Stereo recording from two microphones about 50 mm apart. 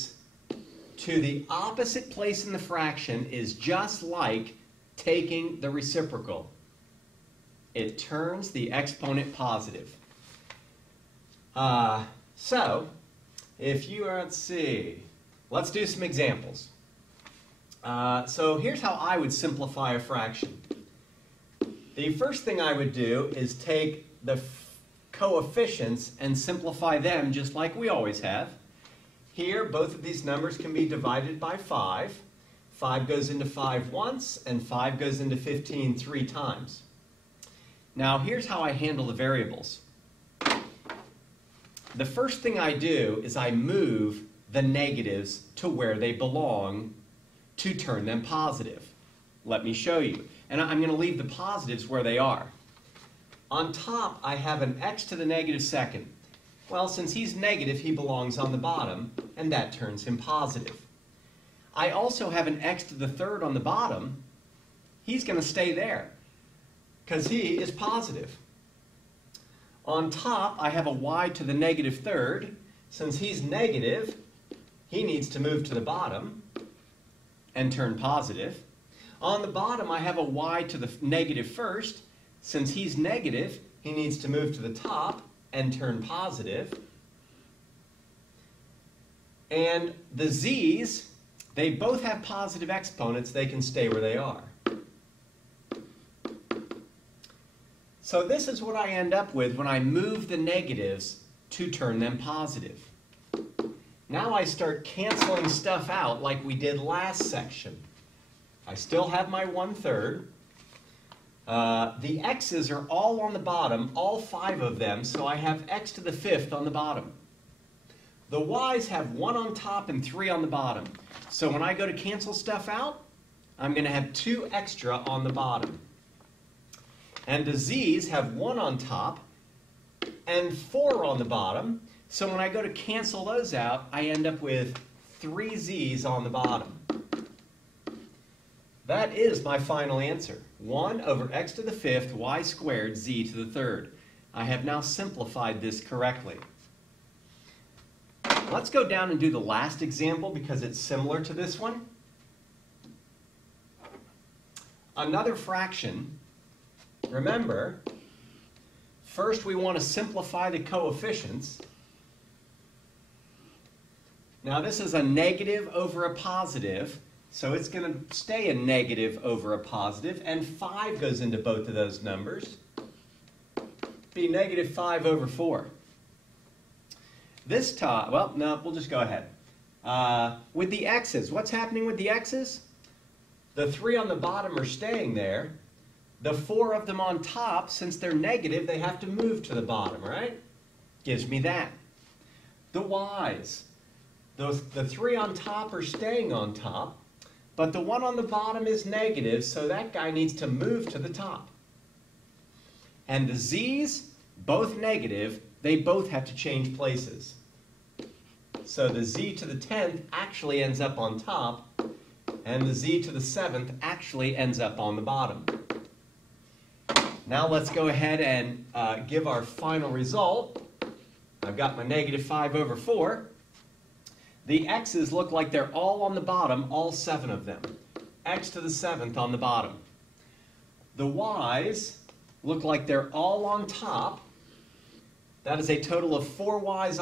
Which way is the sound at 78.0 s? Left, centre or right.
Left.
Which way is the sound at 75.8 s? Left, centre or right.
Centre.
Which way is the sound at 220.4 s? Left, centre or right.
Centre.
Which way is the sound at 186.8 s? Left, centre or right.
Centre.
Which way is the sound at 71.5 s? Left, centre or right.
Left.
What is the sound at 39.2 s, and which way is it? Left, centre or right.
A man's voice, centre.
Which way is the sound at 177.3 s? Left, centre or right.
Left.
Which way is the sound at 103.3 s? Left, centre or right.
Centre.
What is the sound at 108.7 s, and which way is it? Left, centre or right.
A man's voice, centre.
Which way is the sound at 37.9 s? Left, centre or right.
Centre.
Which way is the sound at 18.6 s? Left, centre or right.
Left.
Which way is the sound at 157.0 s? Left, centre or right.
Centre.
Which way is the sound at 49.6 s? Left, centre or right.
Left.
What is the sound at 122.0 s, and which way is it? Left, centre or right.
Speech, left.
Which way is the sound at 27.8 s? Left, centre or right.
Centre.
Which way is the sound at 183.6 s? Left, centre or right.
Centre.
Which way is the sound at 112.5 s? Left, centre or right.
Left.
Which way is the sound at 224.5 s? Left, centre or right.
Centre.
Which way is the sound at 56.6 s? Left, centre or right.
Centre.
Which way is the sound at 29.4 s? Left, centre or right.
Centre.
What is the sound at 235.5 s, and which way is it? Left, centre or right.
Speech, centre.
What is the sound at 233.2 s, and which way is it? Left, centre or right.
Speech, centre.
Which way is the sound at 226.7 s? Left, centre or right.
Centre.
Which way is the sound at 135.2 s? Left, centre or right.
Centre.